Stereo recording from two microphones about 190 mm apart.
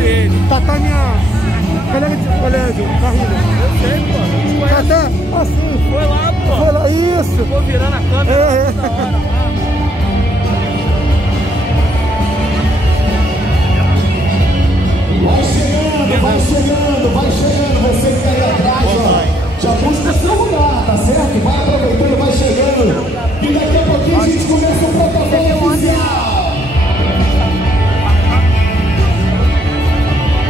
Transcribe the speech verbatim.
dele. Tatá minha colega de colégio, Carlinhos. Eu sei, pô. Tatá, assim. Foi lá, pô. Foi lá, isso. Ficou virando a câmera é. toda hora, pá. Vai chegando, vai chegando, vai chegando. Você que tá aí atrás, ó. Já busca seu lugar, tá certo? Vai aproveitando, vai chegando. E daqui a pouquinho a gente começa o protocolo oficial.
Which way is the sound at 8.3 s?
35° right (ahead or behind).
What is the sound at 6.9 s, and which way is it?
Music, 20° right (ahead or behind).